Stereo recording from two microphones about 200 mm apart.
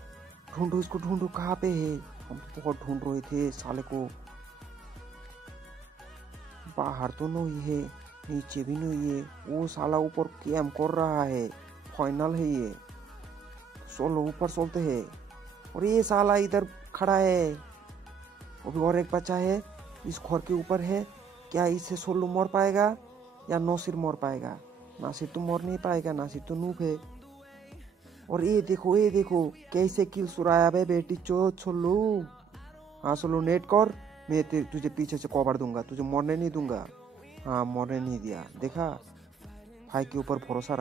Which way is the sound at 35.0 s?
20° right (ahead or behind).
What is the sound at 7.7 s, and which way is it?
Music, 5° right (ahead or behind).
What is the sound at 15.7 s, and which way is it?
Speech, 20° right (ahead or behind).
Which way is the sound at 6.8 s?
15° right (ahead or behind).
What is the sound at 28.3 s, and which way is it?
A man's voice, 15° right (ahead or behind).